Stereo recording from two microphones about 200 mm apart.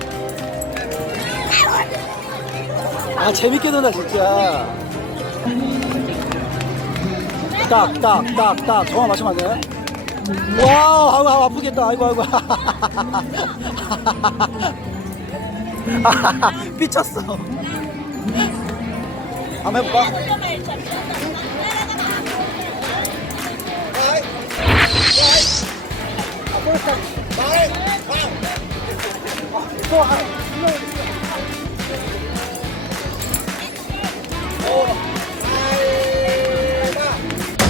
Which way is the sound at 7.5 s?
25° left (ahead or behind).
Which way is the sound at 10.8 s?
25° left (ahead or behind).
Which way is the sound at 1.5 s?
45° left (ahead or behind).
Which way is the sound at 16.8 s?
15° left (ahead or behind).